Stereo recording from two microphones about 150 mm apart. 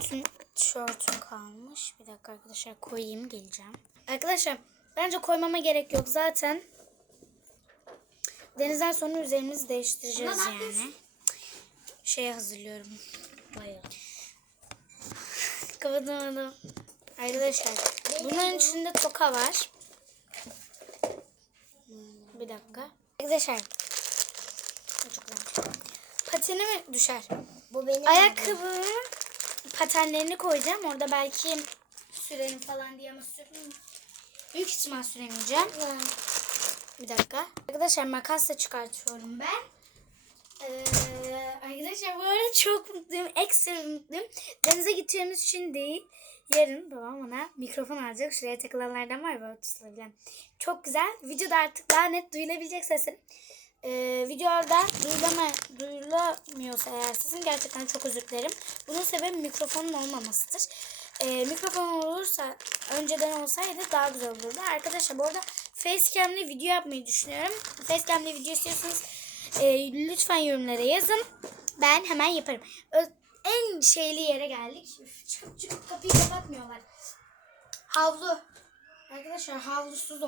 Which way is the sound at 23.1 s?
5° left (ahead or behind).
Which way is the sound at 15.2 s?
20° left (ahead or behind).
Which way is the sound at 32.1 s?
55° left (ahead or behind).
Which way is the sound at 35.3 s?
Centre (ahead or behind).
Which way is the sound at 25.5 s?
25° right (ahead or behind).